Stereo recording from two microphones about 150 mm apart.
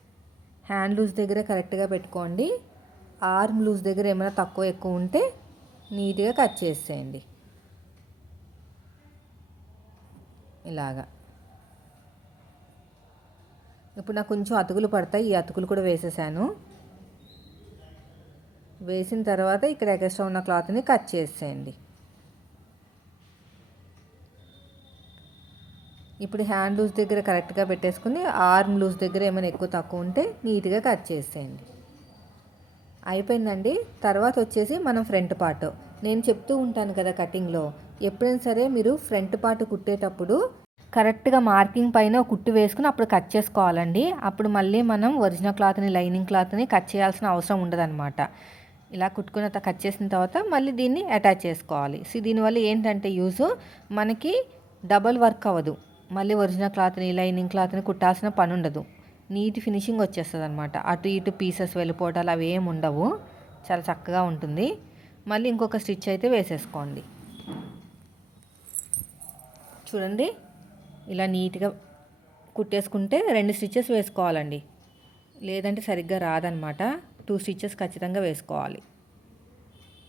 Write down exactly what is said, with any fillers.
Hand loose దగ్గర కరెక్ట్గా పెట్టుకోండి. ఆర్మ్ లూజ్ దగ్గర ఏమైనా తక్కువ ఎక్కువ ఉంటే నీట్గా కట్ చేసేయండి. ఇలాగా. ఇప్పుడు నాకు కొంచెం అతుకులు పడతాయి, ఈ అతుకులు కూడా వేసేసాను. వేసిన తర్వాత ఇక్కడ ఎక్స్ట్రా ఉన్న క్లాత్ని కట్ చేసేయండి. ఇప్పుడు హ్యాండ్ లూజ్ దగ్గర కరెక్ట్గా పెట్టేసుకుని ఆర్మ్ లూజ్ దగ్గర ఏమైనా ఎక్కువ తక్కువ ఉంటే నీట్గా కట్ చేసేయండి. అయిపోయిందండి. తర్వాత వచ్చేసి మనం ఫ్రంట్ పార్ట్, నేను చెప్తూ ఉంటాను కదా కటింగ్లో, ఎప్పుడైనా సరే మీరు ఫ్రంట్ పార్ట్ కుట్టేటప్పుడు కరెక్ట్గా మార్కింగ్ పైన కుట్టు వేసుకుని అప్పుడు కట్ చేసుకోవాలండి. అప్పుడు మళ్ళీ మనం ఒరిజినల్ క్లాత్ని లైనింగ్ క్లాత్ని కట్ చేయాల్సిన అవసరం ఉండదన్నమాట. ఇలా కుట్టుకున్న కట్ చేసిన తర్వాత మళ్ళీ దీన్ని అటాచ్ చేసుకోవాలి. సో దీనివల్ల ఏంటంటే యూజ్, మనకి డబల్ వర్క్ అవ్వదు. మళ్ళీ ఒరిజినల్ క్లాత్ని లైనింగ్ క్లాత్ని కుట్టాల్సిన పని ఉండదు. నీట్ ఫినిషింగ్ వచ్చేస్తుంది అనమాట. అటు ఇటు పీసెస్ వెళ్ళిపోవటాలు అవి ఏమి ఉండవు. చాలా చక్కగా ఉంటుంది. మళ్ళీ ఇంకొక స్టిచ్ అయితే వేసేసుకోండి. చూడండి, ఇలా నీట్గా కుట్టేసుకుంటే రెండు స్టిచ్చెస్ వేసుకోవాలండి, లేదంటే సరిగ్గా రాదనమాట. టూ స్టిచ్చెస్ ఖచ్చితంగా వేసుకోవాలి.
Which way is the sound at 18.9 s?
20° right (ahead or behind).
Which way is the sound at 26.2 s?
20° right (ahead or behind).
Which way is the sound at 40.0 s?
25° right (ahead or behind).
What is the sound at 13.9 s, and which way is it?
Speech, 20° right (ahead or behind).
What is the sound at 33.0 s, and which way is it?
A woman's voice, 25° right (ahead or behind).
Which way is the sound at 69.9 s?
15° right (ahead or behind).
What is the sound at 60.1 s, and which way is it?
A woman's voice, centre (ahead or behind).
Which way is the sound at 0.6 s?
10° right (ahead or behind).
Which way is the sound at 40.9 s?
10° right (ahead or behind).